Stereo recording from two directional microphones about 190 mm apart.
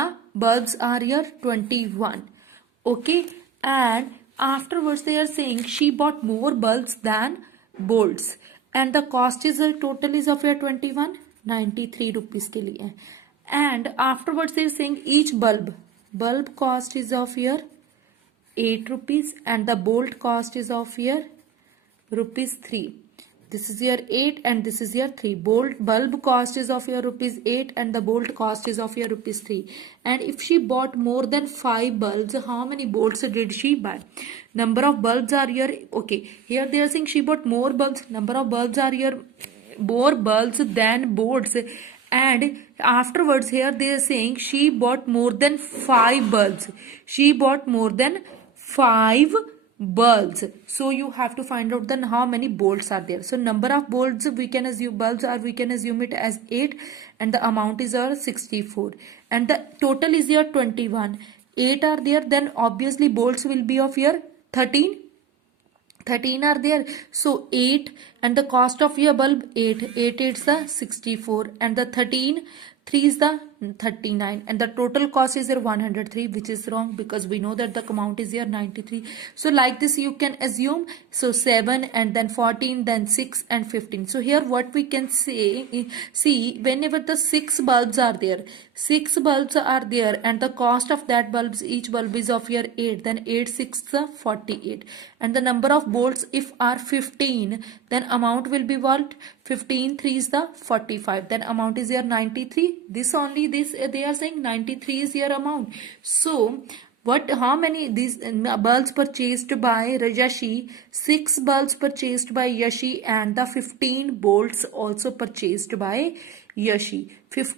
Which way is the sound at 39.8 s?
5° right (ahead or behind).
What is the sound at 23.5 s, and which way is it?
A woman's voice, 15° right (ahead or behind).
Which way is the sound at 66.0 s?
15° right (ahead or behind).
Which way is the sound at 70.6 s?
20° right (ahead or behind).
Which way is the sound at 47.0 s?
15° right (ahead or behind).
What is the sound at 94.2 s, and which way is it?
A woman's voice, 25° right (ahead or behind).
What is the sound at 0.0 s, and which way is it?
A woman's voice, 15° right (ahead or behind).